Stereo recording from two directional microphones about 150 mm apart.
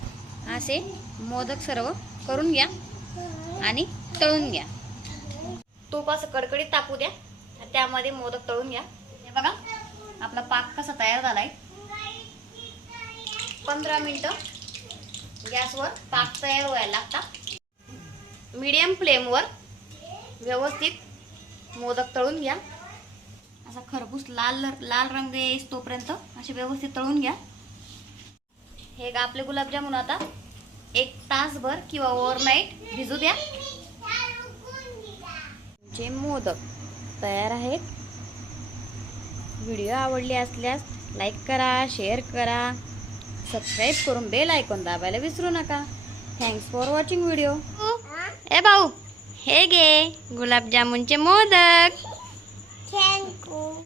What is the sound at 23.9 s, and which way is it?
A woman's voice, 5° right (ahead or behind).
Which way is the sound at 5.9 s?
10° right (ahead or behind).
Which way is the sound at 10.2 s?
15° right (ahead or behind).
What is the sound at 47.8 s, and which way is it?
Babbling, 5° left (ahead or behind).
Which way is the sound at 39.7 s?
Centre (ahead or behind).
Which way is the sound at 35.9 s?
10° right (ahead or behind).